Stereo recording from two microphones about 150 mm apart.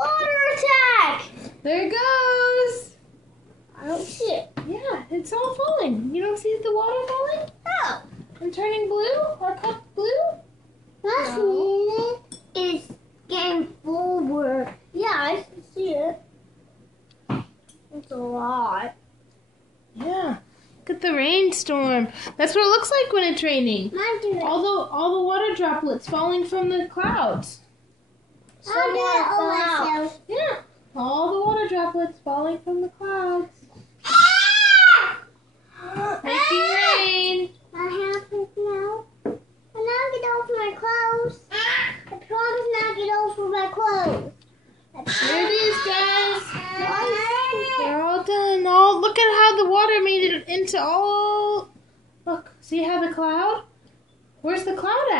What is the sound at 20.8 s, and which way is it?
A woman's voice, 70° left (ahead or behind).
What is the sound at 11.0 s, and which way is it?
Babbling, centre (ahead or behind).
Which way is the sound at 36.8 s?
Centre (ahead or behind).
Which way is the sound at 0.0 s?
Centre (ahead or behind).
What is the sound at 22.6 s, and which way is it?
A child's voice, centre (ahead or behind).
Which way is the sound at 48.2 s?
55° left (ahead or behind).